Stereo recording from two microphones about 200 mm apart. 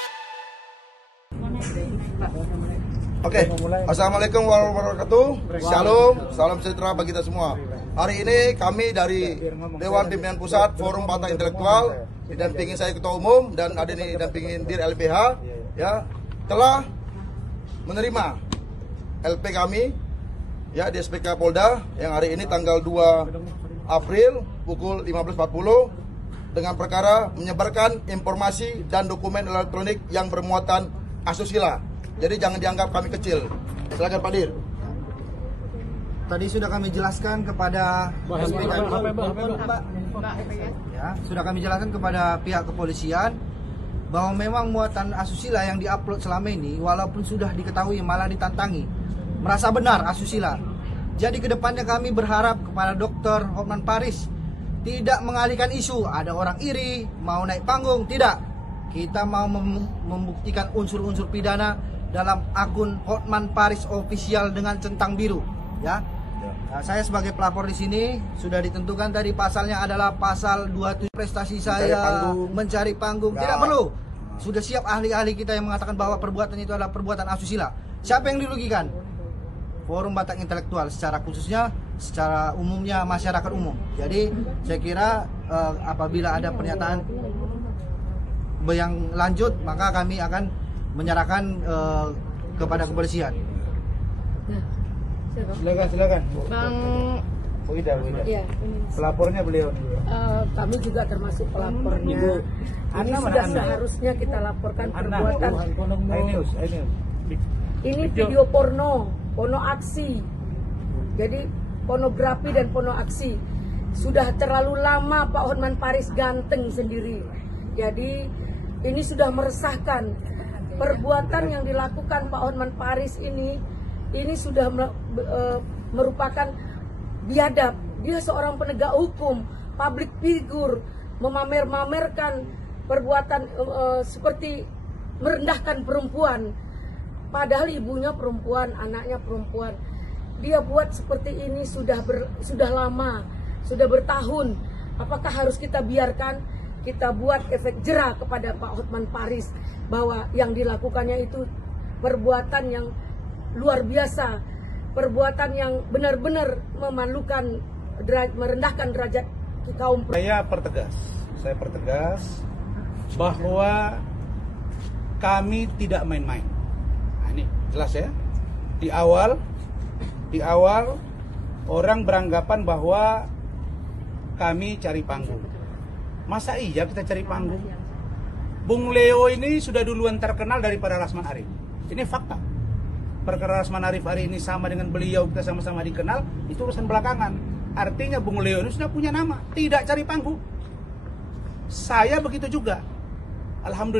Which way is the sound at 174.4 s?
5° left (ahead or behind).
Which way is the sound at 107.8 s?
10° left (ahead or behind).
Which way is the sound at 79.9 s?
Centre (ahead or behind).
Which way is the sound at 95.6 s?
25° left (ahead or behind).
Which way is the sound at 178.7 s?
Centre (ahead or behind).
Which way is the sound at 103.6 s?
10° left (ahead or behind).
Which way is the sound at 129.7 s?
15° left (ahead or behind).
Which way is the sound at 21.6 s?
Centre (ahead or behind).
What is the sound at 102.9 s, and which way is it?
A man's voice, 10° right (ahead or behind).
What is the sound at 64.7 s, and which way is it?
A man's voice, centre (ahead or behind).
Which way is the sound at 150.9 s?
15° left (ahead or behind).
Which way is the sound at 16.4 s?
Centre (ahead or behind).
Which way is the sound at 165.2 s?
Centre (ahead or behind).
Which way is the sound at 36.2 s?
15° right (ahead or behind).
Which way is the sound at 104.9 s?
10° right (ahead or behind).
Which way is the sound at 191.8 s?
Centre (ahead or behind).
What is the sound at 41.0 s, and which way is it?
A man's voice, 5° right (ahead or behind).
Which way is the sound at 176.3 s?
Centre (ahead or behind).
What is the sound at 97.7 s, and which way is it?
A woman's voice, 15° left (ahead or behind).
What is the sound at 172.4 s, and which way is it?
Speech, 10° left (ahead or behind).